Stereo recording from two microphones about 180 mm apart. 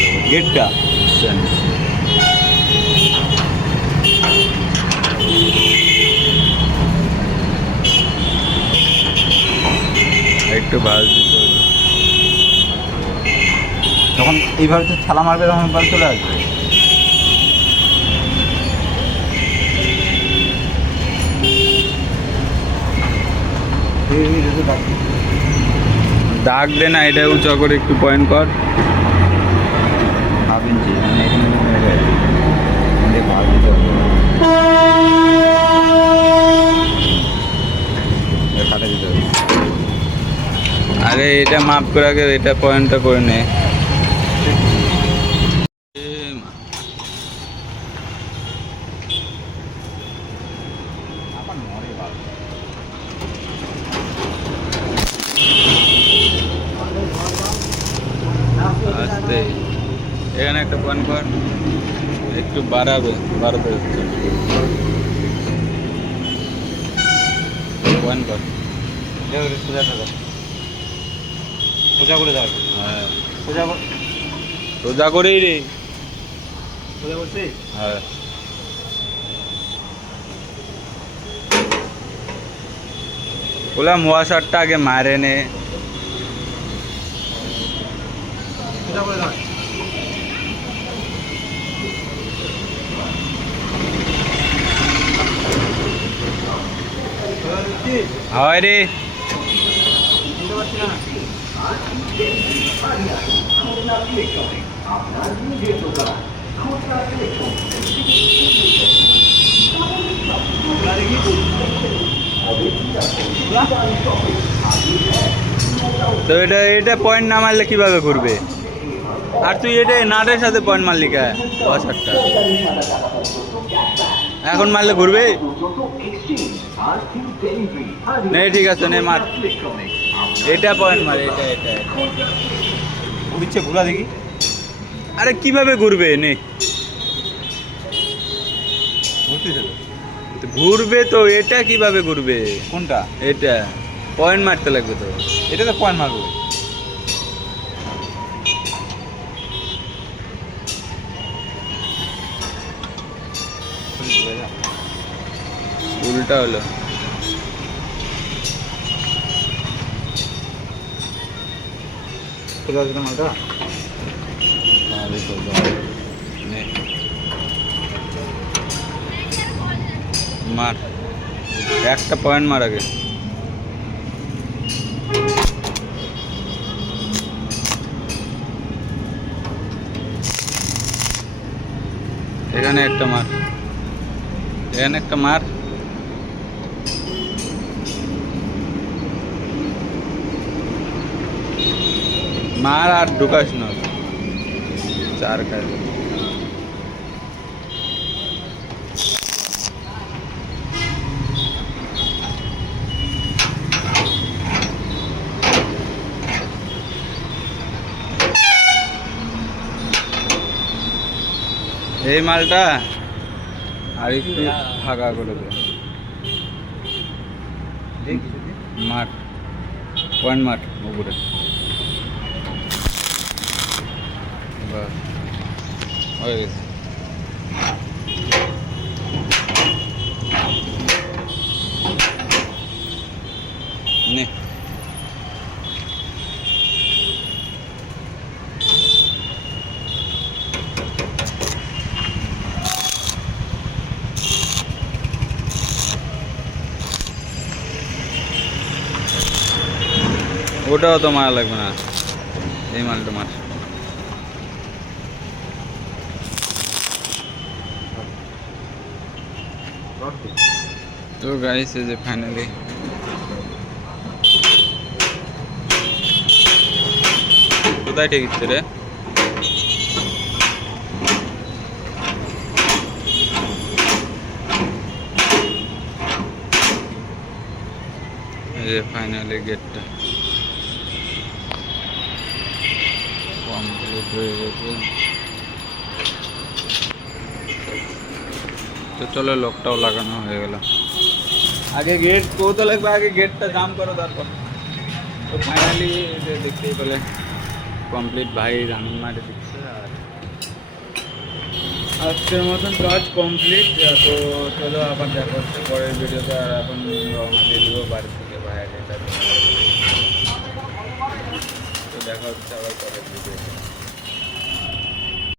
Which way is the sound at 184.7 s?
25° right (ahead or behind).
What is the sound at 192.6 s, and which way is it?
Speech, 20° right (ahead or behind).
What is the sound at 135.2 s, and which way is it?
A man's voice, 15° right (ahead or behind).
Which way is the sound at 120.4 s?
20° right (ahead or behind).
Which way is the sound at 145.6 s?
Centre (ahead or behind).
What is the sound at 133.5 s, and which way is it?
Speech, 5° left (ahead or behind).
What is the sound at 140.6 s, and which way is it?
A man's voice, 20° right (ahead or behind).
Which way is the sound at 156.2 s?
20° right (ahead or behind).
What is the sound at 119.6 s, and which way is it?
Speech, 10° left (ahead or behind).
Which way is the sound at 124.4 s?
20° right (ahead or behind).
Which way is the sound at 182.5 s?
20° right (ahead or behind).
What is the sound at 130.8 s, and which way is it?
Speech, 20° left (ahead or behind).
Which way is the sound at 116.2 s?
20° right (ahead or behind).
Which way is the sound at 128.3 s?
20° right (ahead or behind).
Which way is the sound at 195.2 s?
15° right (ahead or behind).